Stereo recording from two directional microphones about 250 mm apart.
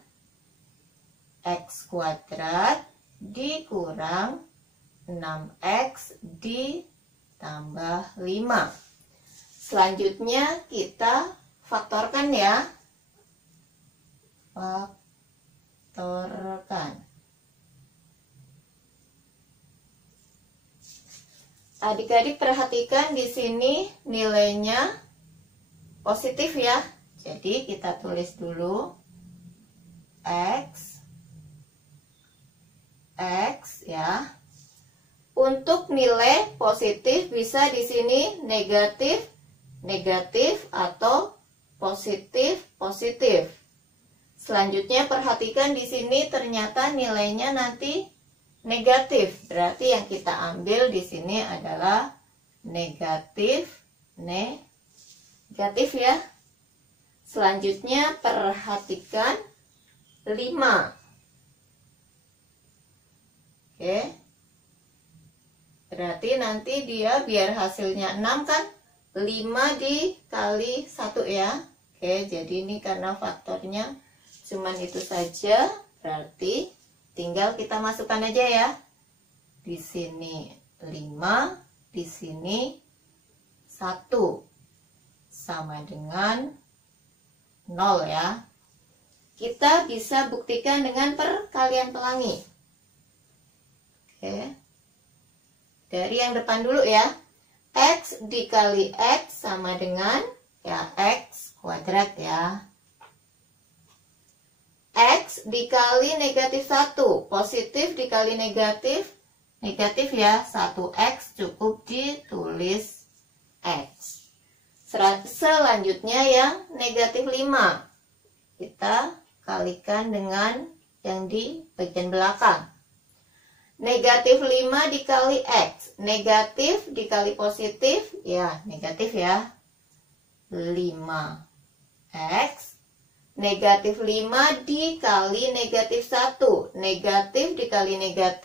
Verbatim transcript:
X kuadrat dikurang enam X ditambah lima. Selanjutnya kita faktorkan ya. Faktorkan. Adik-adik perhatikan di sini nilainya positif ya. Jadi kita tulis dulu X X ya. Untuk nilai positif bisa di sini negatif negatif atau positif positif. Selanjutnya perhatikan di sini ternyata nilainya nanti negatif. Berarti yang kita ambil di sini adalah negatif negatif ya. Selanjutnya perhatikan lima. Oke. Berarti nanti dia biar hasilnya enam kan lima dikali satu ya. Oke, jadi ini karena faktornya cuman itu saja, berarti tinggal kita masukkan aja ya. Di sini lima, di sini satu. Sama dengan nol ya. Kita bisa buktikan dengan perkalian pelangi. Oke. Dari yang depan dulu ya. X dikali X sama dengan ya X kuadrat ya. X dikali negatif satu, positif dikali negatif, negatif ya, satu X cukup ditulis X. Selanjutnya yang negatif lima, kita kalikan dengan yang di bagian belakang. Negatif lima dikali X, negatif dikali positif, ya negatif ya, lima X. Negatif lima dikali negatif satu, negatif dikali negatif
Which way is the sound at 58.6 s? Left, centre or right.
Centre.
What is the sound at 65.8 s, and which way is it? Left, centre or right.
A woman's voice, centre.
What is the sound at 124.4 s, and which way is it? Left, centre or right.
A woman's voice, centre.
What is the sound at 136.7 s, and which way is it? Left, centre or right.
A woman's voice, centre.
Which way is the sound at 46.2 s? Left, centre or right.
Centre.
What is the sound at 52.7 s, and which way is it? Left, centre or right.
A woman's voice, centre.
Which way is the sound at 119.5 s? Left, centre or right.
Centre.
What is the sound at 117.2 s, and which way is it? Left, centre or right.
A woman's voice, centre.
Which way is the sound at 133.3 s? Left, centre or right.
Centre.